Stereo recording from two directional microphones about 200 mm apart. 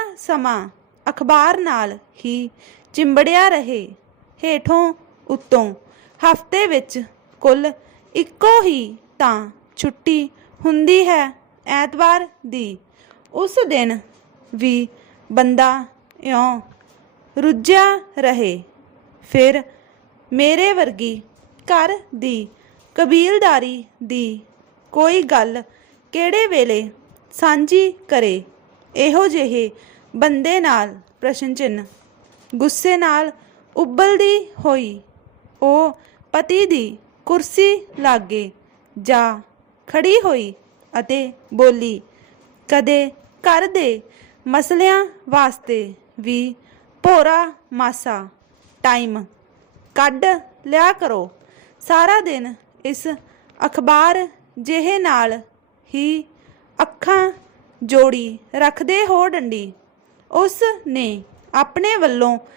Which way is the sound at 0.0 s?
45° right (ahead or behind).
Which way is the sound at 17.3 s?
60° right (ahead or behind).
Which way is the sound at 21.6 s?
45° right (ahead or behind).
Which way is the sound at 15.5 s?
45° right (ahead or behind).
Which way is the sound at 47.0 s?
55° right (ahead or behind).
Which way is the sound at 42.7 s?
50° right (ahead or behind).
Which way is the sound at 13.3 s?
30° right (ahead or behind).